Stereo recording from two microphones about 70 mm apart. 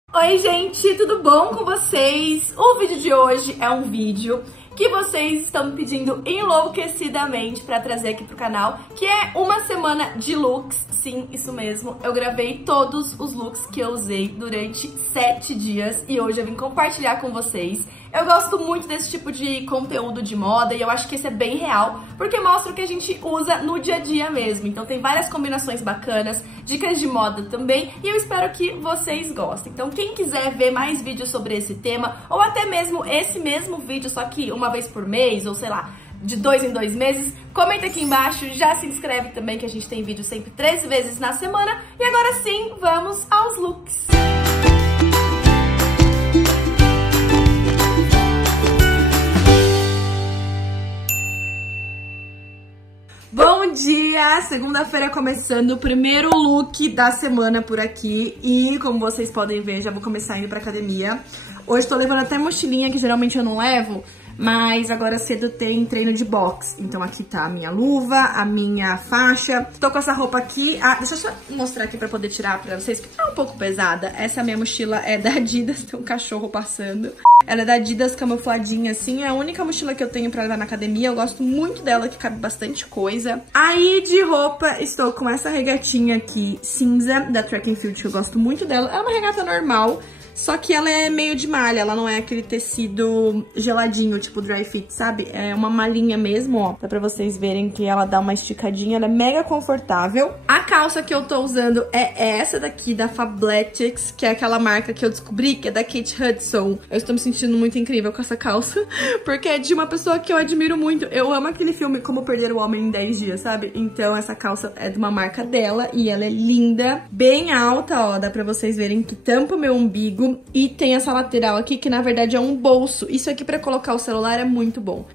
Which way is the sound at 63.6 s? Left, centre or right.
Centre.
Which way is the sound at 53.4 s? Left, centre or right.
Right.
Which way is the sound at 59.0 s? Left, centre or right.
Right.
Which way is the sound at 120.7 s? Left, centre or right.
Centre.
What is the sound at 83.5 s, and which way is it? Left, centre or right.
A woman's voice, right.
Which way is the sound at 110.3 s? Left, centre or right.
Right.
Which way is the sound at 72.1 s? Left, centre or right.
Right.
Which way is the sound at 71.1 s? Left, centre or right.
Right.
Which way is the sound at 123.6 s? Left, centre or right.
Right.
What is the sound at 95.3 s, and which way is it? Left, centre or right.
A woman's voice, right.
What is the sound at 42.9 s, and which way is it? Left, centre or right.
A woman's voice, centre.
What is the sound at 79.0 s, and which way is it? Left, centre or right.
A woman's voice, right.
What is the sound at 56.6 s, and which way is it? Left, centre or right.
A woman's voice, right.